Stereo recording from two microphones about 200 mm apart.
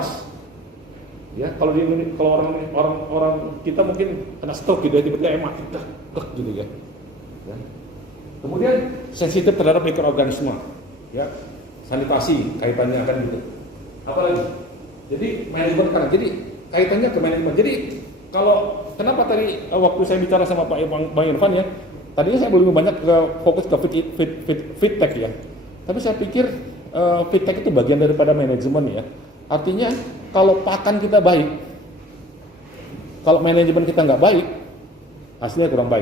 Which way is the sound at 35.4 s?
20° left (ahead or behind).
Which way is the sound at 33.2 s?
25° left (ahead or behind).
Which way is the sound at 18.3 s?
50° left (ahead or behind).